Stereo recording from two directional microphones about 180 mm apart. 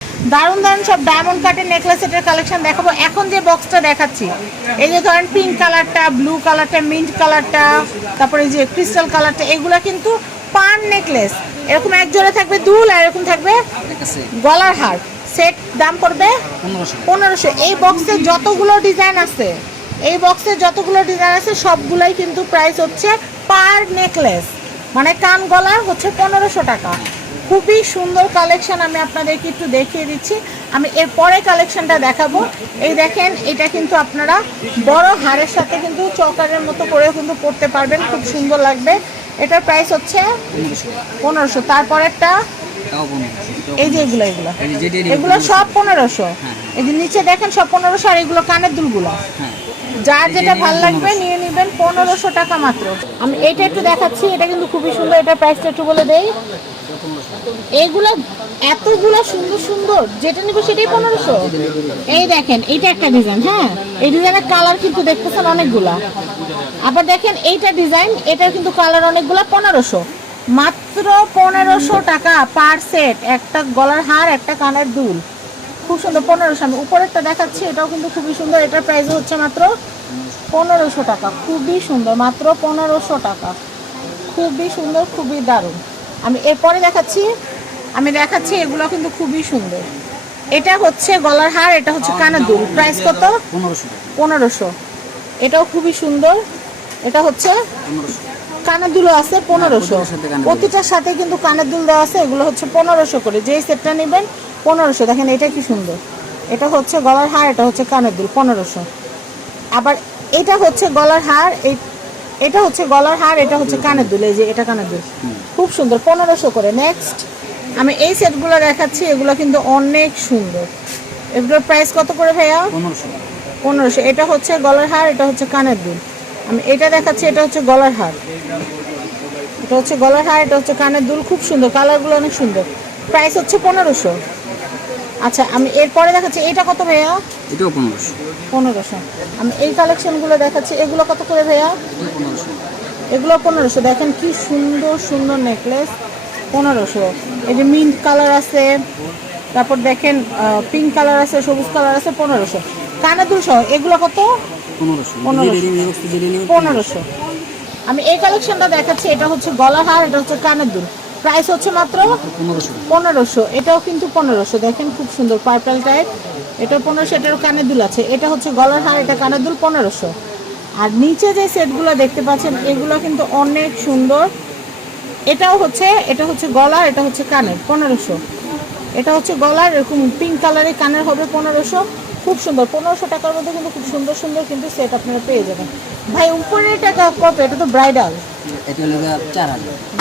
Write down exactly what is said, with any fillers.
দারুণ দারুণ সব ডায়মন্ড কাটের নেকলেস সেটের কালেকশন দেখাবো। এখন যে বক্সটা দেখাচ্ছি এই যে ধরেন পিঙ্ক কালারটা, ব্লু কালারটা, মিন্ট কালারটা, তারপরে যে ক্রিস্টাল কালারটা, এগুলা কিন্তু পান নেকলেস। এরকম এক জোড়া থাকবে দুল, আর এরকম থাকবে গলার হার। সেট দাম পড়বে পনেরোশো। এই বক্সে যতগুলো ডিজাইন আছে এই বক্সে যতগুলো ডিজাইন আছে সবগুলাই কিন্তু প্রাইস হচ্ছে পার নেকলেস, মানে কান গলা হচ্ছে পনেরোশো টাকা। খুবই সুন্দর কালেকশন, আমি আপনাদেরকে একটু দেখিয়ে দিচ্ছি। আমি এর পরে কালেকশনটা দেখাবো। এই দেখেন, এটা কিন্তু আপনারা বড় হারের সাথে কিন্তু চকারের মতো করে কিন্তু পরতে পারবেন, খুব সুন্দর লাগবে। এটার প্রাইস হচ্ছে পনেরোশো। তারপরেরটা এই যে এগুলো এগুলো এগুলো সব পনেরোশো। এই যে নিচে দেখেন সব পনেরোশো, আর এগুলো কানের দুলগুলো যার যেটা ভালো লাগবে নিয়ে নেবেন, পনেরোশো টাকা মাত্র। আমি এইটা একটু দেখাচ্ছি, এটা কিন্তু খুবই সুন্দর। এটার প্রাইসটা একটু বলে দেই। এইগুলো এতগুলো সুন্দর সুন্দর, যেটা নিব সেটাই পনেরোশো। এই দেখেন এইটা একটা ডিজাইন, হ্যাঁ এই ডিজাইনের কালার কিন্তু দেখতেছেন অনেকগুলা। আবার দেখেন এইটা ডিজাইন, এটার কিন্তু কালার অনেকগুলা, পনেরোশো মাত্র পনেরোশো টাকা পার সেট। একটা গলার হার, একটা কানের দুল, খুব সুন্দর, পনেরোশো। আমি উপরেরটা দেখাচ্ছি, এটাও কিন্তু খুবই সুন্দর। এটার প্রাইস হচ্ছে মাত্র পনেরোশো টাকা, খুবই সুন্দর, মাত্র পনেরোশো টাকা, খুবই সুন্দর, খুবই দারুণ। আমি এরপরে দেখাচ্ছি, আমি দেখাচ্ছি এগুলো কিন্তু খুবই সুন্দর। এটা হচ্ছে গলার হার, এটা হচ্ছে কানের দুল, প্রাইস কত? পনেরোশো। এটাও খুবই সুন্দর, এটা হচ্ছে কানের দুলও আছে পনেরোশো, প্রতিটার সাথে কিন্তু কানের দুল দেওয়া আছে। এগুলো হচ্ছে পনেরোশো করে, যেই সেটটা নেবেন পনেরোশো। দেখেন এটা কি সুন্দর, এটা হচ্ছে গলার হার, এটা হচ্ছে কানের দুল, পনেরোশো। আবার এটা হচ্ছে গলার হার, এই এটা হচ্ছে গলার হার, এটা হচ্ছে কানের দুল, এই যে এটা কানের দুল, খুব সুন্দর, পনেরোশো করে। নেক্সট আমি এই সেটগুলো দেখাচ্ছি, এগুলো কিন্তু অনেক সুন্দর। এগুলোর প্রাইস কত করে ভাইয়া? পনেরোশো। এটা হচ্ছে গলার হার, এটা হচ্ছে কানের দুল। আমি এটা দেখাচ্ছি, এটা হচ্ছে গলার হার, এটা হচ্ছে গলার হার, এটা হচ্ছে কানের দুল, খুব সুন্দর, কালারগুলো অনেক সুন্দর। প্রাইস হচ্ছে পনেরোশো। আচ্ছা আমি এরপরে দেখাচ্ছি, এটা কত ভাইয়া? এটাও পনেরোশো। পনেরোশো। আমি এই কালেকশনগুলো দেখাচ্ছি, এগুলো কত করে ভাইয়া? এগুলো পনেরোশো। দেখেন কি সুন্দর সুন্দর নেকলেস, পনেরোশো। এই যে মিন্ট কালার আছে, তারপর দেখেন পিঙ্ক কালার আছে, সবুজ কালার আছে, পনেরোশো। কানের দুল সহ এগুলো কত? পনেরোশো। আমি এই কালেকশনটা দেখাচ্ছি, এটা হচ্ছে গলার হার, এটা হচ্ছে কানের দুল, প্রাইস হচ্ছে মাত্র পনেরোশো। এটাও কিন্তু পনেরোশো। দেখেন খুব সুন্দর পার্পল টাইপ, এটাও পনেরোশো। এটারও কানের দুল আছে, এটা হচ্ছে গলার হার, এটা কানের দুল, পনেরোশো। আর নিচে যে সেটগুলো দেখতে পাচ্ছেন এগুলো কিন্তু অনেক সুন্দর। এটাও হচ্ছে, এটা হচ্ছে গলার, এটা হচ্ছে কানের, পনেরোশো। এটা হচ্ছে গলার, এরকম পিঙ্ক কালারের কানের হবে, পনেরোশো। খুব সুন্দর, পনেরোশো টাকার মধ্যে কিন্তু খুব সুন্দর সুন্দর কিন্তু সেট আপনারা পেয়ে যাবেন। ভাই উপরের টাকা কত? এটা তো ব্রাইডাল, এটা হলো চার হাজার।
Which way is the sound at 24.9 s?
10° right (ahead or behind).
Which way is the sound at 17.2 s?
20° right (ahead or behind).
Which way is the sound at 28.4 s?
10° right (ahead or behind).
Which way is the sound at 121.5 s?
10° right (ahead or behind).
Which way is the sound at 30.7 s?
15° right (ahead or behind).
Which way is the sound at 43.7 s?
15° right (ahead or behind).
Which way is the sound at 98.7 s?
25° right (ahead or behind).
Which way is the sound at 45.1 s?
20° right (ahead or behind).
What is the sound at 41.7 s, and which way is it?
Speech, 15° right (ahead or behind).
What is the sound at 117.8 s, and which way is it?
Speech, 5° right (ahead or behind).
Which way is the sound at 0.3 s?
5° right (ahead or behind).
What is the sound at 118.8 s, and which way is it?
Speech, 10° right (ahead or behind).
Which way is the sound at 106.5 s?
15° right (ahead or behind).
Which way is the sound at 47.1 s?
15° right (ahead or behind).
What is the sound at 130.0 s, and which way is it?
Speech, 20° right (ahead or behind).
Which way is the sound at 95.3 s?
25° right (ahead or behind).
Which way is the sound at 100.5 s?
20° right (ahead or behind).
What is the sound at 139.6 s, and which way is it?
Speech, 15° right (ahead or behind).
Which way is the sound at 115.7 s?
20° right (ahead or behind).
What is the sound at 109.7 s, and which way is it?
Speech, 15° right (ahead or behind).